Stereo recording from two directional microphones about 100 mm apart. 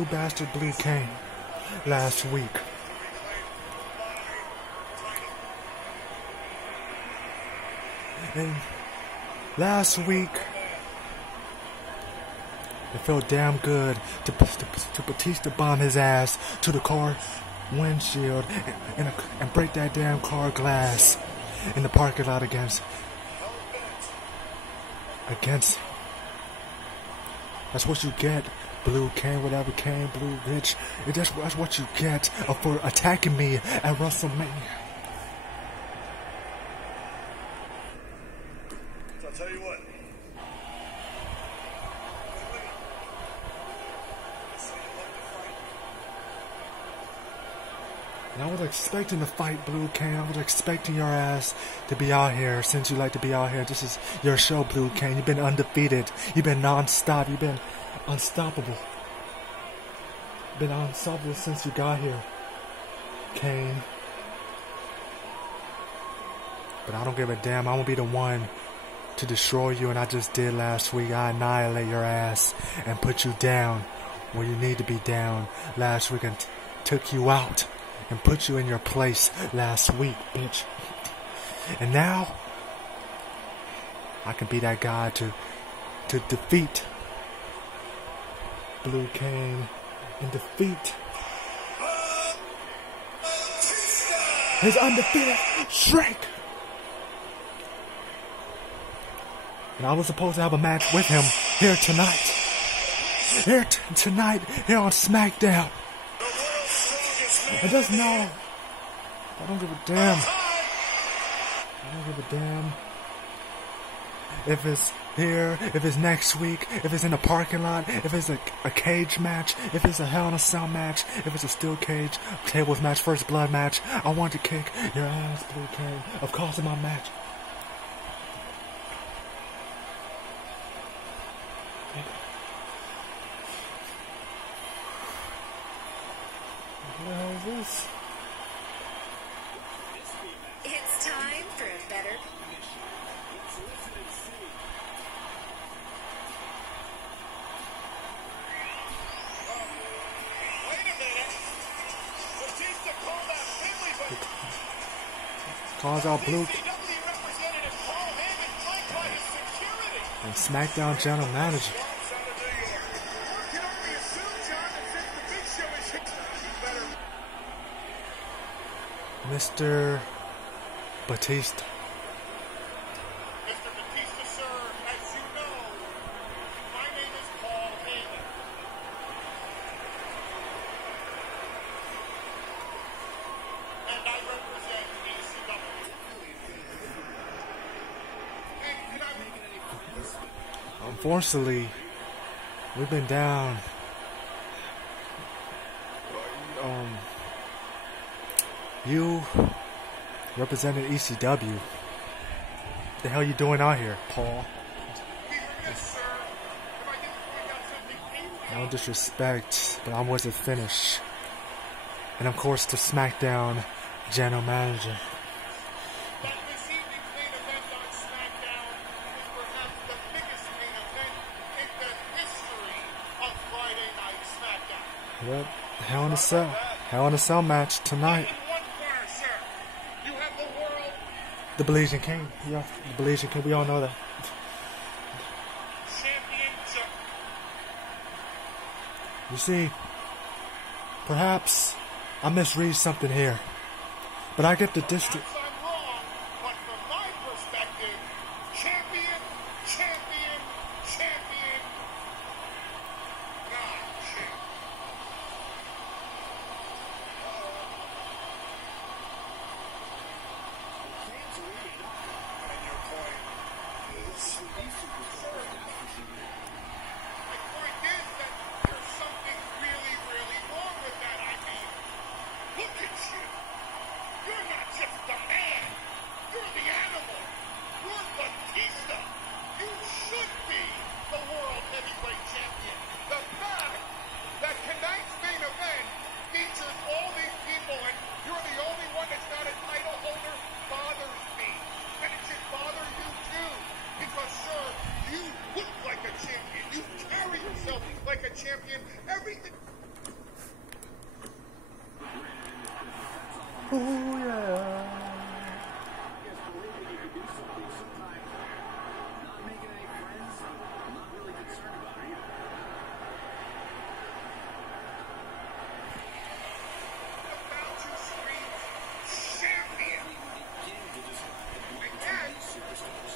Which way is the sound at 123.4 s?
15° left (ahead or behind).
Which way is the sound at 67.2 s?
15° left (ahead or behind).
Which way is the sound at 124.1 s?
30° left (ahead or behind).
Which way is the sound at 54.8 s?
40° left (ahead or behind).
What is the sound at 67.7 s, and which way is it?
Speech, 30° left (ahead or behind).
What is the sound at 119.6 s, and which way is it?
Speech, 35° left (ahead or behind).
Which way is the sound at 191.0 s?
20° left (ahead or behind).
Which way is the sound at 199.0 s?
30° left (ahead or behind).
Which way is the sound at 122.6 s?
25° left (ahead or behind).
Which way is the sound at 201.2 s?
30° left (ahead or behind).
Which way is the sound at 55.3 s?
20° left (ahead or behind).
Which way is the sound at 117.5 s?
15° left (ahead or behind).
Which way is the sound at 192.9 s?
35° left (ahead or behind).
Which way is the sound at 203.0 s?
15° left (ahead or behind).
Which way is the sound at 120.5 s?
20° left (ahead or behind).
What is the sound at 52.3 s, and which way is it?
Speech, 20° left (ahead or behind).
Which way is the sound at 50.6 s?
35° left (ahead or behind).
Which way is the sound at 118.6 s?
20° left (ahead or behind).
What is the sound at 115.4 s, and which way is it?
Speech, 30° left (ahead or behind).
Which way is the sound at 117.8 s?
30° left (ahead or behind).